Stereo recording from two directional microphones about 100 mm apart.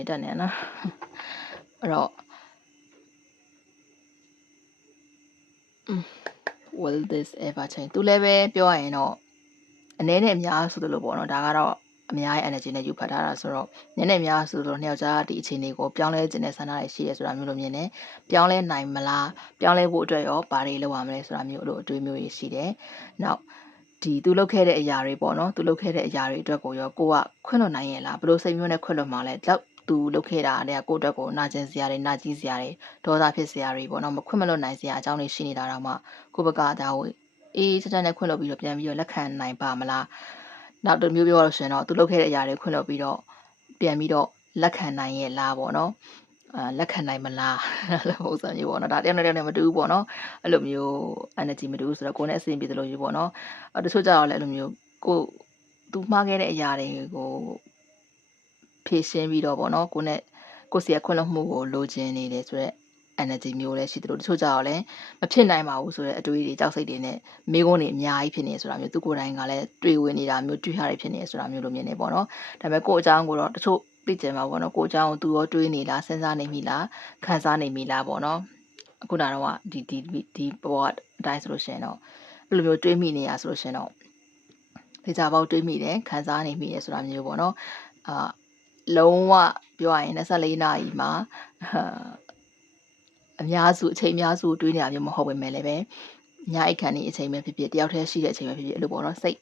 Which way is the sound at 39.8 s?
30° left (ahead or behind).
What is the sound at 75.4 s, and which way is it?
Speech, 30° left (ahead or behind).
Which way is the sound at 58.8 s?
25° left (ahead or behind).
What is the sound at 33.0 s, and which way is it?
Speech, 30° left (ahead or behind).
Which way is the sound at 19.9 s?
20° left (ahead or behind).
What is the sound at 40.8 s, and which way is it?
Speech, 45° left (ahead or behind).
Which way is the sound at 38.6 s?
15° left (ahead or behind).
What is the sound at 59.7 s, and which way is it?
Speech, 25° left (ahead or behind).